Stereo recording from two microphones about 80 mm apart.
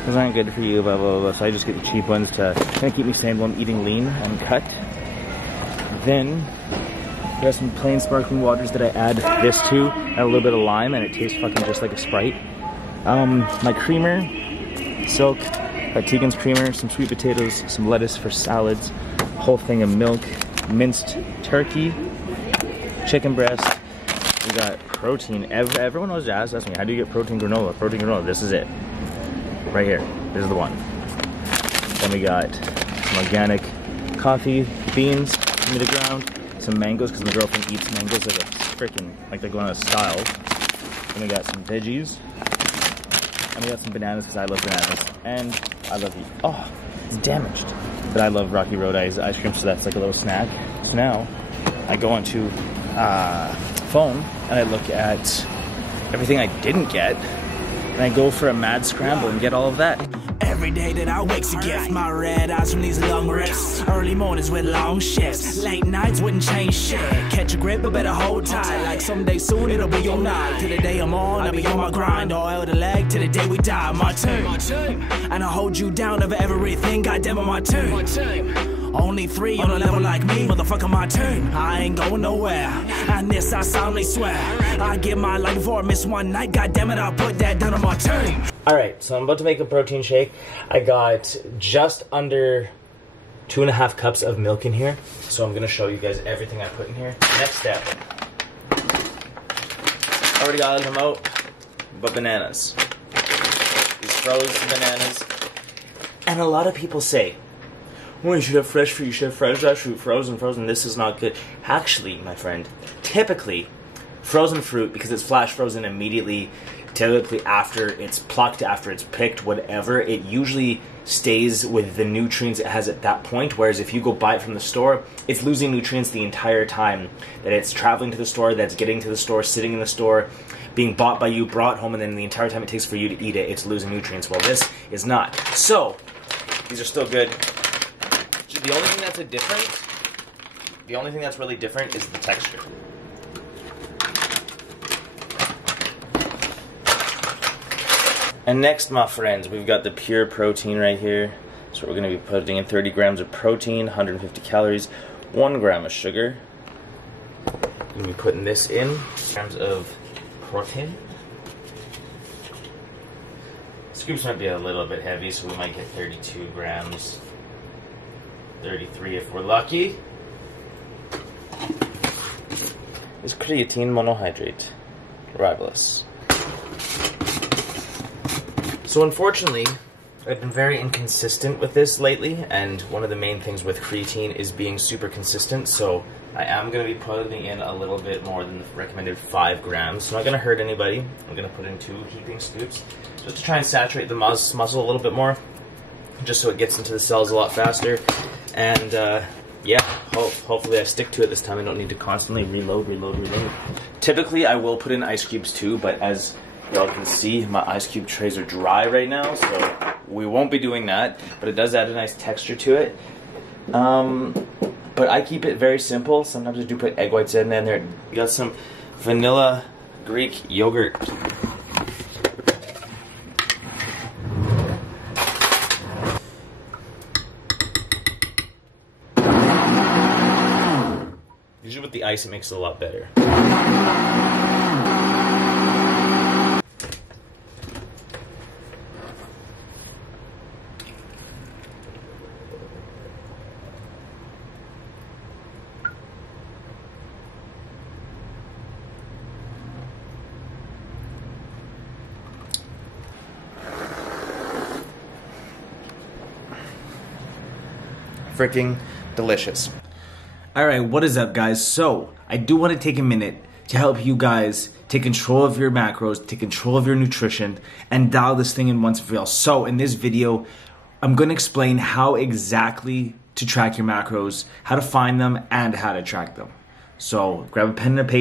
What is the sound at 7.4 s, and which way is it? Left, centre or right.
Speech, centre.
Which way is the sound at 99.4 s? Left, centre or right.
Centre.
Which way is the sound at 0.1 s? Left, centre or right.
Left.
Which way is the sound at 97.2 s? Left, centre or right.
Centre.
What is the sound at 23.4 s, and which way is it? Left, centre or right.
Speech, centre.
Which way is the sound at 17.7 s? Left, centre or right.
Centre.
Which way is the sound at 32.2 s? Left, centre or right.
Centre.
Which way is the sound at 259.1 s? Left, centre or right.
Centre.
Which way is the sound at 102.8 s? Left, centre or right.
Centre.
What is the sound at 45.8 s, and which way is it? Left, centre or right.
Speech, centre.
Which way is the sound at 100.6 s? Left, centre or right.
Centre.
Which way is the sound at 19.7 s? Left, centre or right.
Centre.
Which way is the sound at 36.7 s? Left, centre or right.
Left.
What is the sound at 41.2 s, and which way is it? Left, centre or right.
Speech, centre.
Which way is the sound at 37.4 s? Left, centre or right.
Centre.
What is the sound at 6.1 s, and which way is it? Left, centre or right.
Speech, left.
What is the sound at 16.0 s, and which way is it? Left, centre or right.
Speech, centre.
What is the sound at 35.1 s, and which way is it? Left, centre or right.
Speech, centre.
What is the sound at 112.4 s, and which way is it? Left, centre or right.
Speech, centre.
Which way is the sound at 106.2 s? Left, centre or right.
Left.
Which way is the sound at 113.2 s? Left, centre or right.
Centre.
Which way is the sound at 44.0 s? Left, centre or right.
Left.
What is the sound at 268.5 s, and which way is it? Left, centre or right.
A man's voice, centre.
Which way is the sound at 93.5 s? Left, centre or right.
Centre.